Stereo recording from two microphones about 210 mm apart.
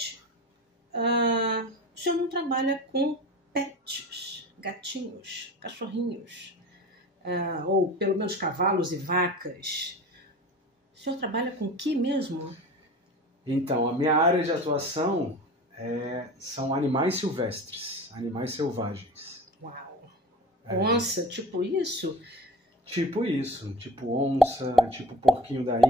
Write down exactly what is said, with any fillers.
Uh, o senhor não trabalha com pets, gatinhos, cachorrinhos, uh, ou pelo menos cavalos e vacas. O senhor trabalha com o que mesmo? Então, a minha área de atuação é, são animais silvestres, animais selvagens. Uau! É. Onça, tipo isso? Tipo isso, tipo onça, tipo porquinho da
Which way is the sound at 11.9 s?
55° right (ahead or behind).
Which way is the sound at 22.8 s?
30° right (ahead or behind).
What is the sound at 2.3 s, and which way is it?
Speech, 50° right (ahead or behind).